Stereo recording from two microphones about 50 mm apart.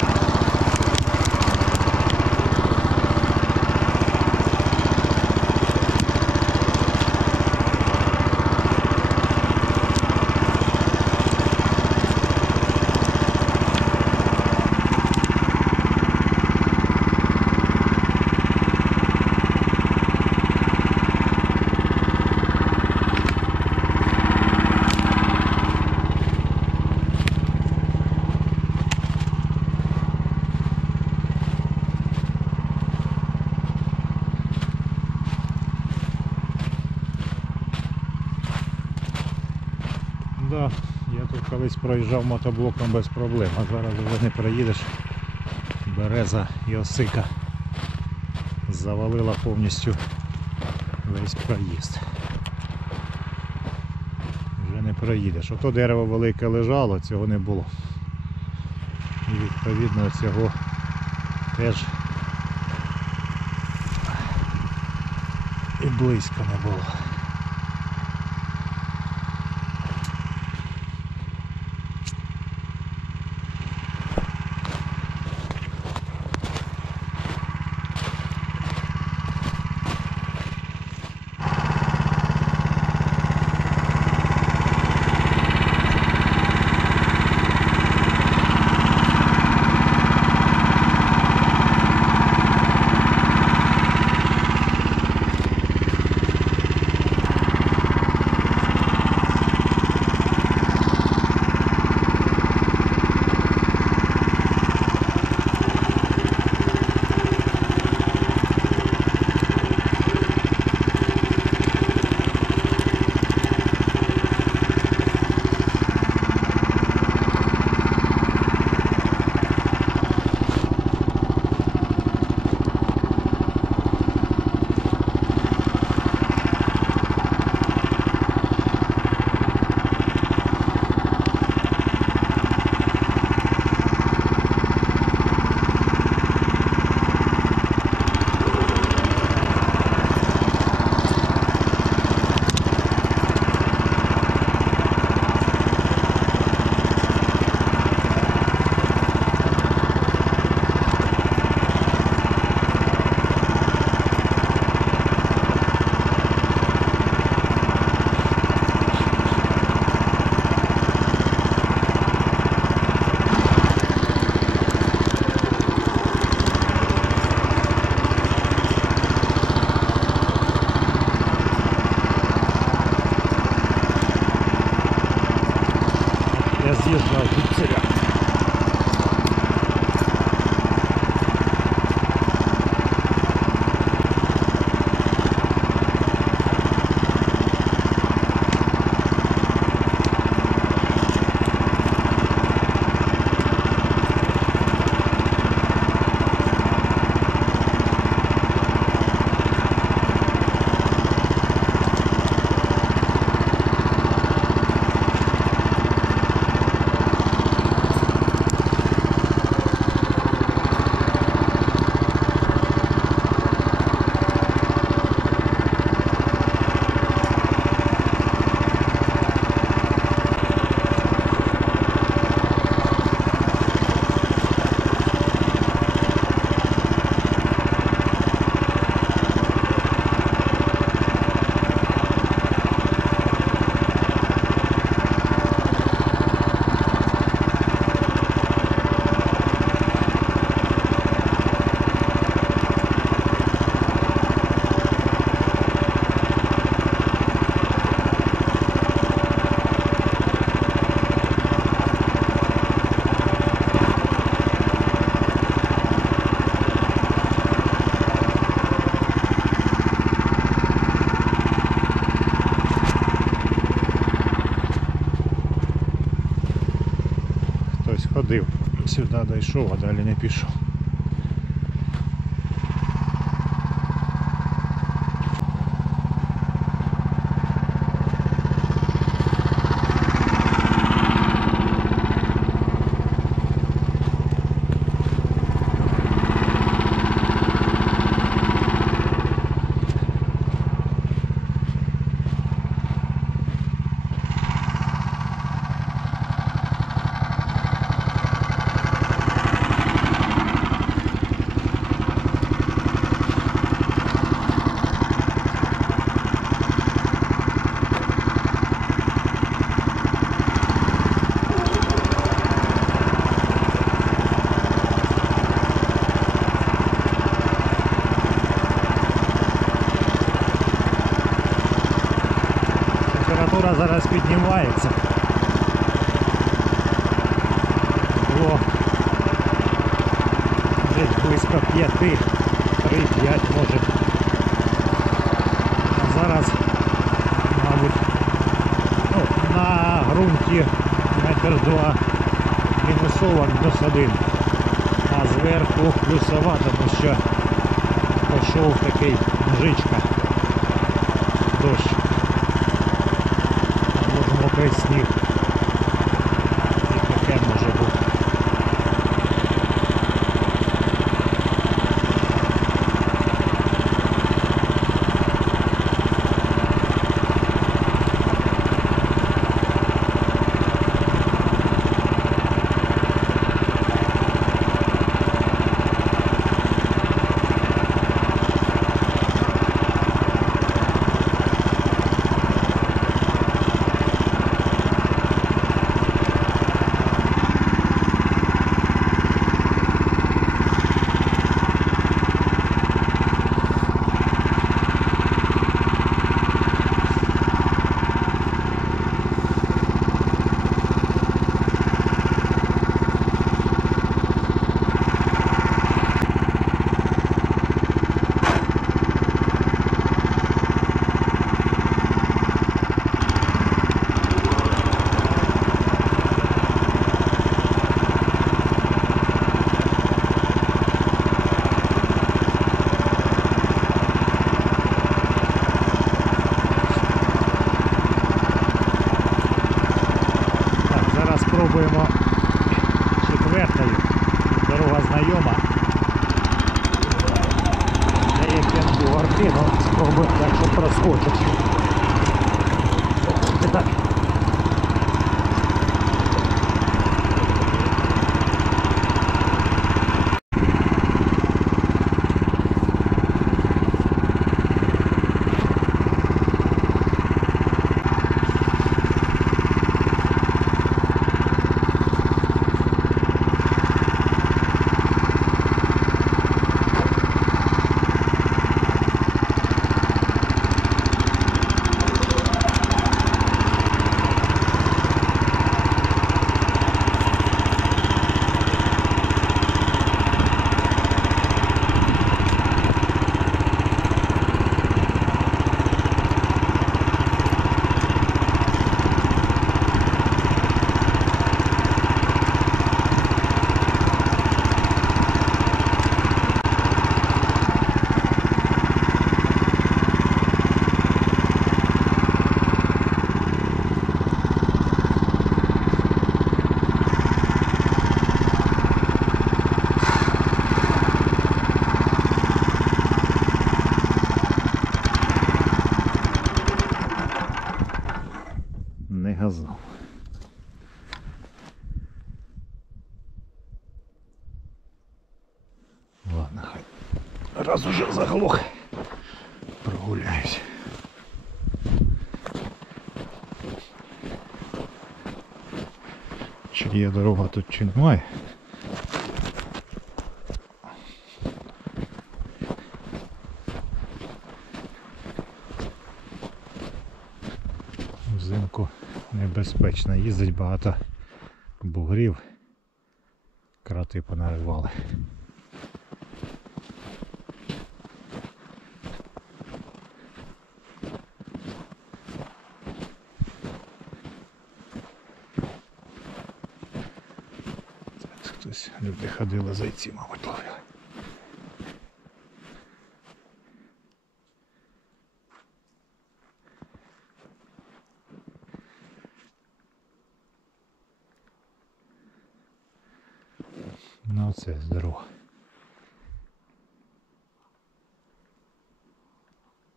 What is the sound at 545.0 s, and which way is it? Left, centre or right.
Boat, left.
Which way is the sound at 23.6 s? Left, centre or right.
Left.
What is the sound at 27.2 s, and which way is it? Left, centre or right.
Vehicle, centre.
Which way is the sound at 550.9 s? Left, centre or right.
Left.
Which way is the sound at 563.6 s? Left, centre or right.
Centre.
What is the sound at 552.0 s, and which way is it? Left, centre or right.
Speech, left.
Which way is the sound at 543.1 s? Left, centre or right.
Centre.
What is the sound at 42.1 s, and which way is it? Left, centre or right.
Speech, centre.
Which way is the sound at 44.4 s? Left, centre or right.
Left.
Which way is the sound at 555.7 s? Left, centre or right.
Centre.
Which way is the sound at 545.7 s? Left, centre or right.
Centre.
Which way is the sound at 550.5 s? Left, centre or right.
Left.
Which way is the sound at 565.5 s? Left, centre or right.
Centre.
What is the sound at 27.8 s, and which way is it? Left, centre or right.
Vehicle, left.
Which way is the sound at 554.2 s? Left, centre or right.
Left.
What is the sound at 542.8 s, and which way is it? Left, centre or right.
Walk, left.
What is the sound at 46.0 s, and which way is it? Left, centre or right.
Speech, left.